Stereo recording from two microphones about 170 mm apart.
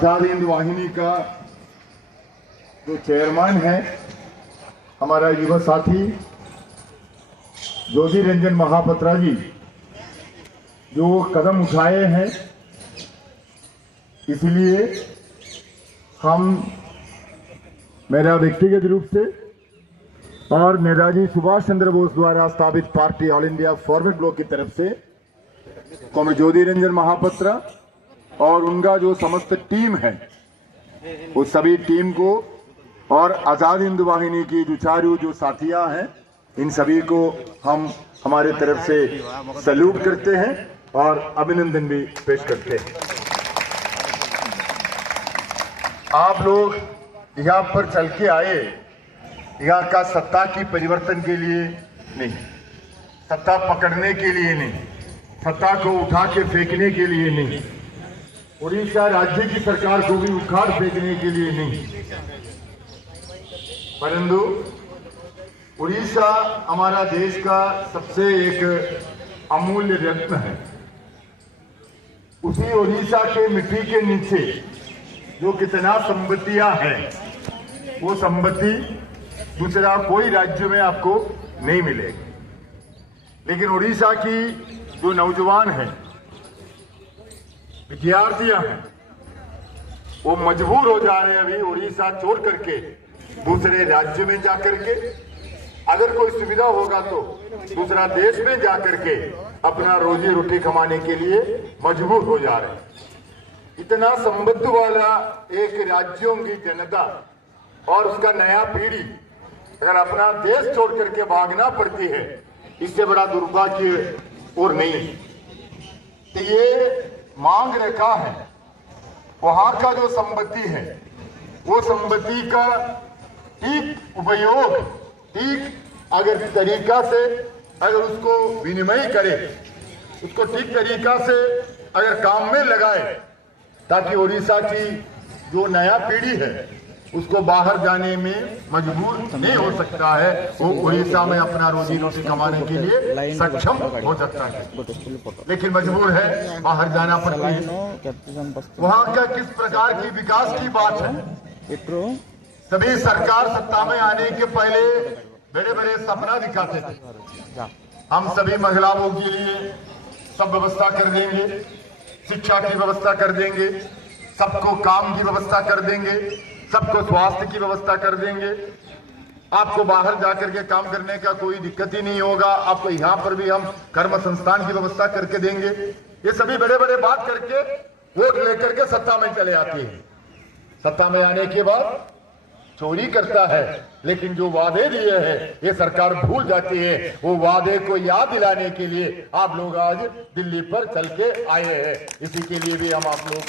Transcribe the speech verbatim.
आजाद हिंद वाहिनी का जो चेयरमैन है हमारा युवा साथी ज्योति रंजन महापात्रा जी जो कदम उठाए हैं, इसलिए हम मेरा व्यक्तिगत रूप से और नेताजी सुभाष चंद्र बोस द्वारा स्थापित party all India forward block की तरफ से कौमी ज्योति रंजन महापात्रा और उनका जो समस्त टीम है उस सभी टीम को और आजाद हिंद वाहिनी की जुचारू जो साथियां हैं इन सभी को हम हमारे तरफ से सैल्यूट करते हैं और अभिनंदन भी पेश करते हैं। आप लोग यहाँ पर चल के आए यहाँ का सत्ता की परिवर्तन के लिए नहीं, सत्ता पकड़ने के लिए नहीं, सत्ता को उठा के फेंकने के लिए नहीं, उड़ीसा राज्य की सरकार को भी उखाड़ फेंकने के लिए नहीं, परंतु उड़ीसा हमारा देश का सबसे एक अमूल्य रत्न है। उसी उड़ीसा के मिट्टी के नीचे जो कितना संपत्तियां हैं वो संपत्ति दूसरा कोई राज्य में आपको नहीं मिलेगी, लेकिन उड़ीसा की जो नौजवान हैं, विद्यार्थियां हैं, वो मजबूर हो जा रहे हैं अभी उड़ीसा छोड़ करके दूसरे राज्य में जाकर के, अगर कोई सुविधा होगा तो दूसरा देश में जाकर के अपना रोजी रोटी कमाने के लिए मजबूर हो जा रहे हैं। इतना समृद्ध वाला एक राज्यों की जनता और उसका नया पीढ़ी अगर अपना देश छोड़ करके भागना पड़ती है, इससे बड़ा दुर्भाग्य और नहीं है। तो ये मांग रखा है वहां का जो संपत्ति है वो संपत्ति का ठीक उपयोग, ठीक अगर तरीका से अगर उसको विनिमय करे, उसको ठीक तरीका से अगर काम में लगाए, ताकि उड़ीसा की जो नया पीढ़ी है उसको बाहर जाने में मजबूर नहीं हो सकता है, वो उड़ीसा में अपना रोजी रोटी कमाने के लिए सक्षम हो सकता है, लेकिन मजबूर है बाहर जाना पड़ता है। वहाँ का किस प्रकार की विकास की बात है, सभी सरकार सत्ता में आने के पहले बड़े बड़े सपना दिखाते थे, हम सभी महिलाओं के लिए सब व्यवस्था कर देंगे, शिक्षा की व्यवस्था कर देंगे, सबको काम की व्यवस्था कर देंगे, सबको स्वास्थ्य की व्यवस्था कर देंगे, आपको बाहर जाकर के काम करने का कोई दिक्कत ही नहीं होगा, आपको यहाँ पर भी हम कर्म संस्थान की व्यवस्था करके देंगे। ये सभी बड़े बड़े बात करके वोट लेकर के सत्ता में चले आती है। सत्ता में आने के बाद चोरी करता है, लेकिन जो वादे दिए हैं ये सरकार भूल जाती है। वो वादे को याद दिलाने के लिए आप लोग आज दिल्ली पर चल के आए हैं, इसी के लिए भी हम आप लोगों को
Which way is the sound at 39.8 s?
20° right (ahead or behind).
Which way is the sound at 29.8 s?
40° right (ahead or behind).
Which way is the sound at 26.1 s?
35° right (ahead or behind).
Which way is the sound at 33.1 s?
30° right (ahead or behind).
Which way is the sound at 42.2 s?
Centre (ahead or behind).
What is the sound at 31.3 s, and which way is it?
A man's voice, 35° right (ahead or behind).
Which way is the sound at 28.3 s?
35° right (ahead or behind).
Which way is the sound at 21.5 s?
40° right (ahead or behind).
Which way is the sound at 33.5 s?
20° right (ahead or behind).